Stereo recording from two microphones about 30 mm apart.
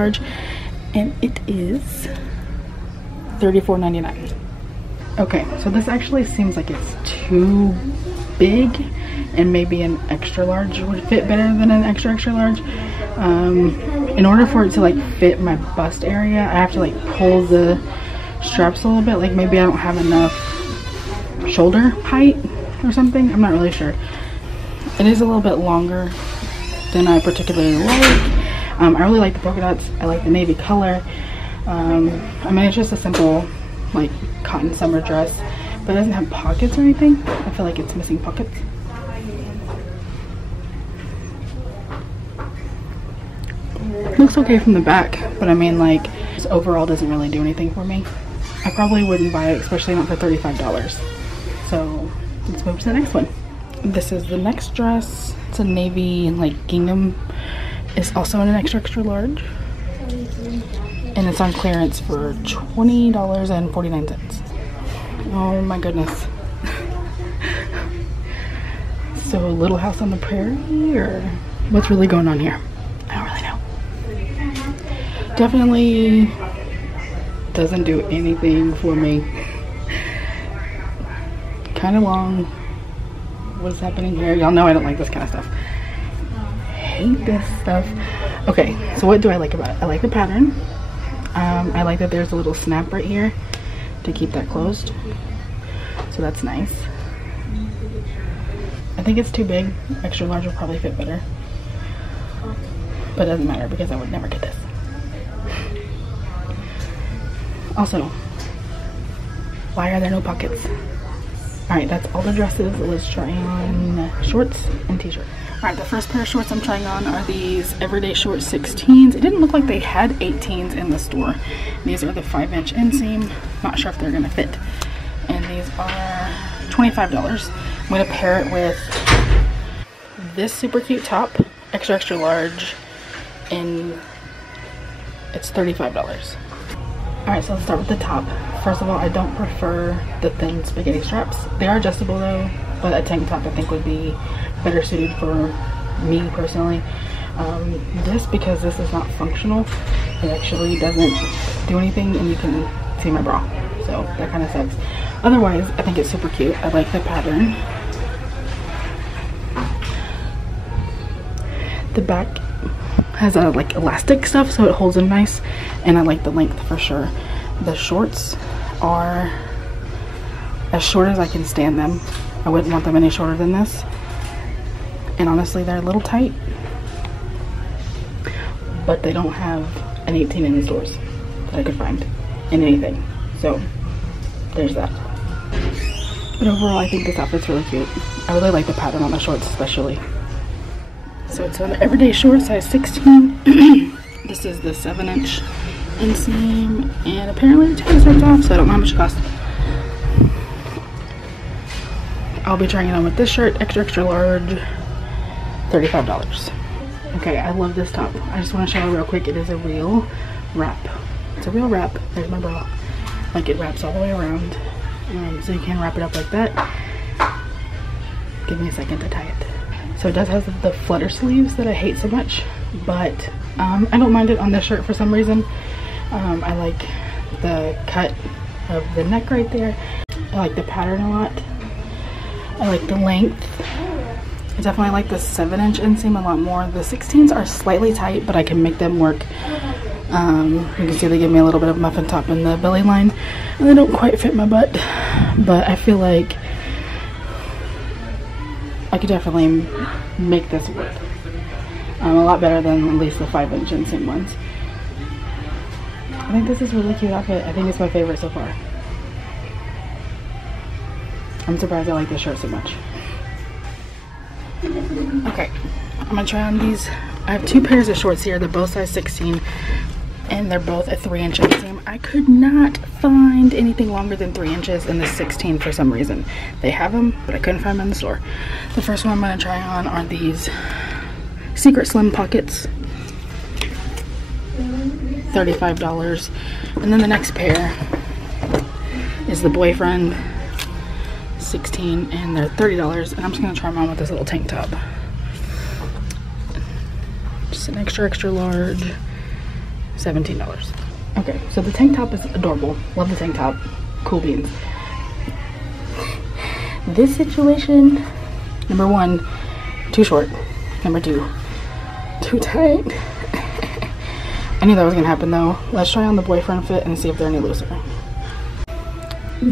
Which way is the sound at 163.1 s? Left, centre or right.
Right.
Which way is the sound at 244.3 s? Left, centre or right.
Centre.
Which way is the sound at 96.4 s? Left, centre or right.
Right.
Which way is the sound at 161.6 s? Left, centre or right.
Right.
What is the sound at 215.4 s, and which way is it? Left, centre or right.
Speech, centre.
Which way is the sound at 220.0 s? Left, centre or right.
Right.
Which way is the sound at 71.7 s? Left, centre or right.
Right.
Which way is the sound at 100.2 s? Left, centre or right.
Right.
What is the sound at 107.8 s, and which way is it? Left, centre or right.
Speech, right.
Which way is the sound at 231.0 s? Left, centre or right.
Right.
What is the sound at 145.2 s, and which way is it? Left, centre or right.
Speech, centre.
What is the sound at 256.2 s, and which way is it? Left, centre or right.
A woman's voice, right.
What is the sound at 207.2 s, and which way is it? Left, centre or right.
Speech, right.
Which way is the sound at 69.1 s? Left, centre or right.
Right.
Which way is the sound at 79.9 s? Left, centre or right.
Right.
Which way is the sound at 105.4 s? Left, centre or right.
Right.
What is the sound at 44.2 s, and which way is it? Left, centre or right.
A woman's voice, right.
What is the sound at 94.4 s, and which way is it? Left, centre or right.
Speech, right.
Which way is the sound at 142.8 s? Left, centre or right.
Right.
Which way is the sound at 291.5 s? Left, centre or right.
Centre.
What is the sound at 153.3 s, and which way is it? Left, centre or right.
Speech, right.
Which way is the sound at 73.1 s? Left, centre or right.
Right.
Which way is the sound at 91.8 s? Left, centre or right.
Right.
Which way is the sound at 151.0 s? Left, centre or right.
Centre.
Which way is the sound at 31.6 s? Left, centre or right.
Right.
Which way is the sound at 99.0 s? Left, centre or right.
Right.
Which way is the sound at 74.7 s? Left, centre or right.
Right.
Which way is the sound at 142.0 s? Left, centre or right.
Right.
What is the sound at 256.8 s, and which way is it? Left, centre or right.
Speech, right.